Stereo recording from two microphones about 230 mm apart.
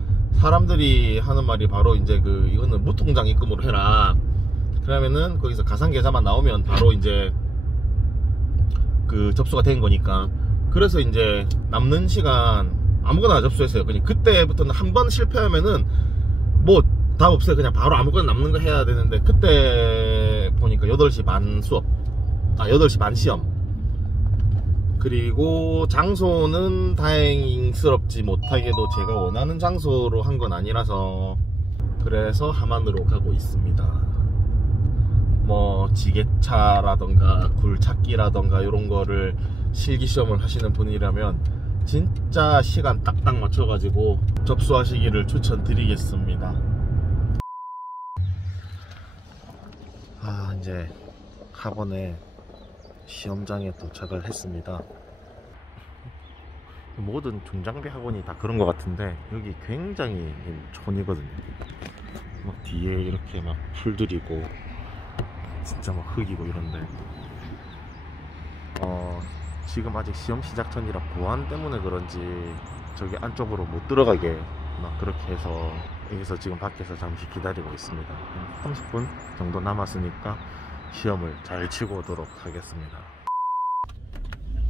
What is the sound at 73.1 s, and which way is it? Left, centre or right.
Speech, centre.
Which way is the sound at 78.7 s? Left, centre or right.
Centre.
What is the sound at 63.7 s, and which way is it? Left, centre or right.
Speech, right.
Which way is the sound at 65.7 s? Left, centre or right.
Centre.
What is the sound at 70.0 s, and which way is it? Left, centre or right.
Speech, centre.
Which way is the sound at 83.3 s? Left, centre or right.
Centre.